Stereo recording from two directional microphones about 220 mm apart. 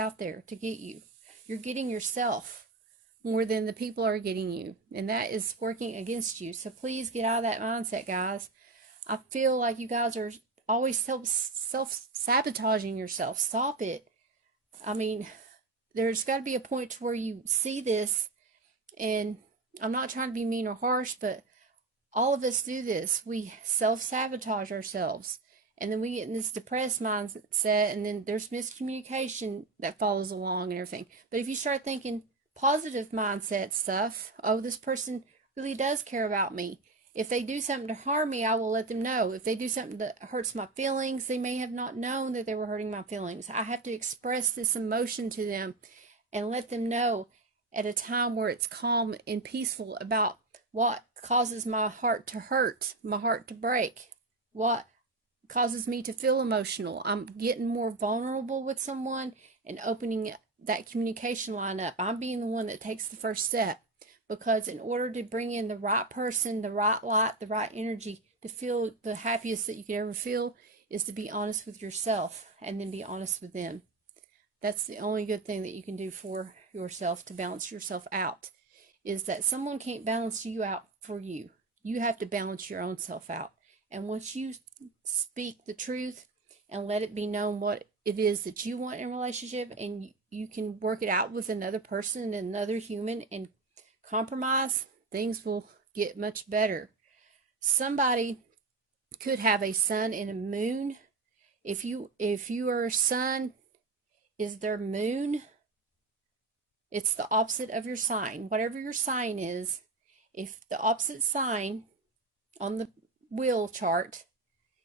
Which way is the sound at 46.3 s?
30° right (ahead or behind).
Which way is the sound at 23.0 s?
35° right (ahead or behind).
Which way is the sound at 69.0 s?
35° right (ahead or behind).